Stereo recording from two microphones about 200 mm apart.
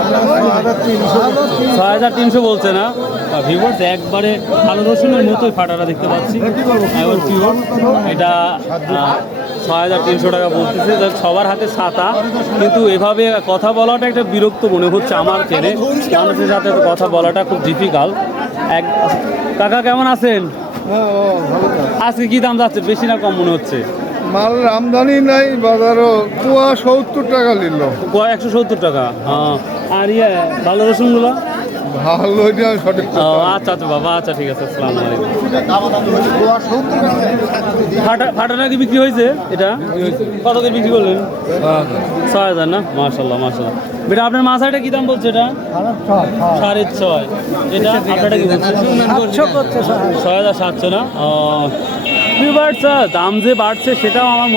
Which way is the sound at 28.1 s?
25° left (ahead or behind).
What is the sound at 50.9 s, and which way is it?
Speech, 30° left (ahead or behind).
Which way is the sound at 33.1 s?
25° left (ahead or behind).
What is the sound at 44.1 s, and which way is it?
Speech, 20° left (ahead or behind).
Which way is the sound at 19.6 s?
15° left (ahead or behind).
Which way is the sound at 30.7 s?
20° left (ahead or behind).